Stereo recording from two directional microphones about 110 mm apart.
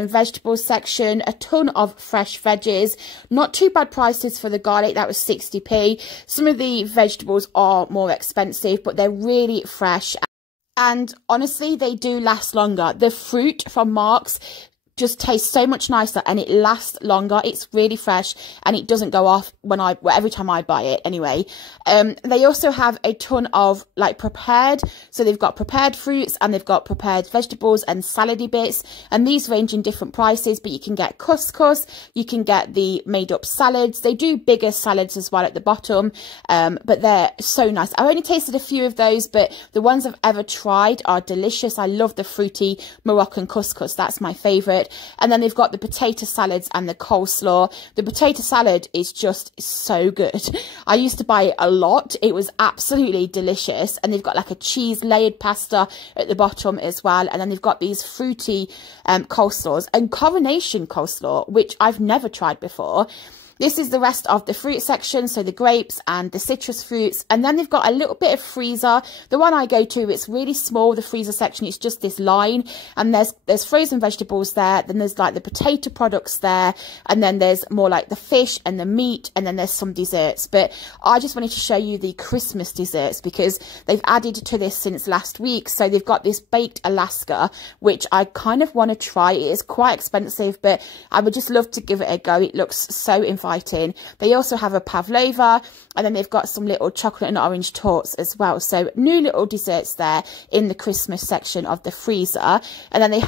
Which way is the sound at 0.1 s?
40° left (ahead or behind).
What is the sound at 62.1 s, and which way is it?
A woman's voice, 45° left (ahead or behind).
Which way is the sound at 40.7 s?
45° left (ahead or behind).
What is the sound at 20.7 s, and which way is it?
A woman's voice, 50° left (ahead or behind).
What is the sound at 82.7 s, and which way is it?
A woman's voice, 40° left (ahead or behind).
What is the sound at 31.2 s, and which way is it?
A woman's voice, 35° left (ahead or behind).